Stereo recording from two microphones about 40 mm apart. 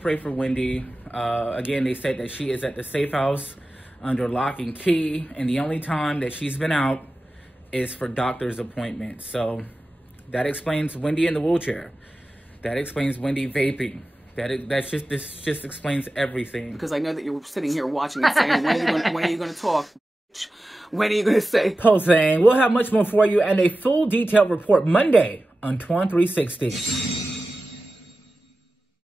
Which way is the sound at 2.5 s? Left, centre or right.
Left.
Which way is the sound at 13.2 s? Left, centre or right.
Left.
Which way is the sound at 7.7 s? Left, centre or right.
Right.